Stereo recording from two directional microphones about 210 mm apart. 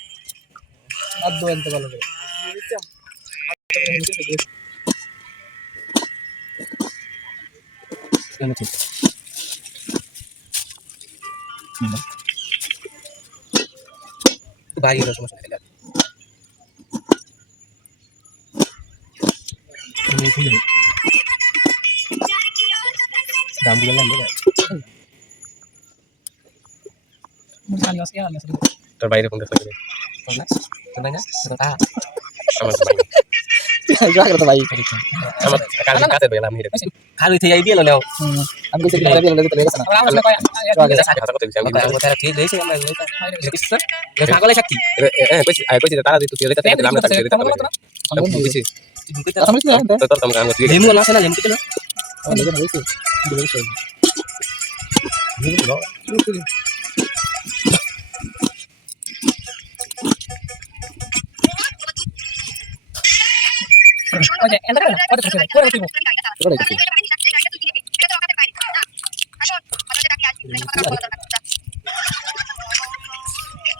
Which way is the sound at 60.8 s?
20° left (ahead or behind).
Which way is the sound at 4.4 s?
20° left (ahead or behind).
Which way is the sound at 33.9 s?
15° right (ahead or behind).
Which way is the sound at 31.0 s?
45° left (ahead or behind).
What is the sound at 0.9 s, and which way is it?
Sheep, 45° left (ahead or behind).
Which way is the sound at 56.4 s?
20° left (ahead or behind).